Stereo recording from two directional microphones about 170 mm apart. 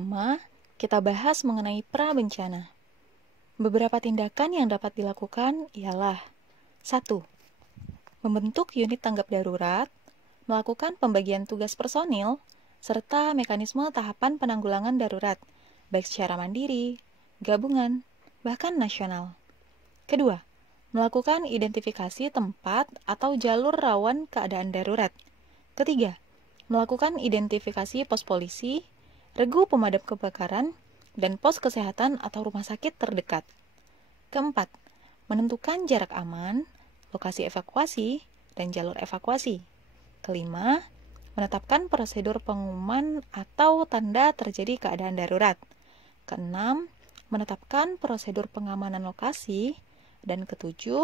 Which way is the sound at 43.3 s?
35° right (ahead or behind).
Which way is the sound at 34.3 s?
35° right (ahead or behind).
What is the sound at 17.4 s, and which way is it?
A woman's voice, 35° right (ahead or behind).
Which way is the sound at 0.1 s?
45° right (ahead or behind).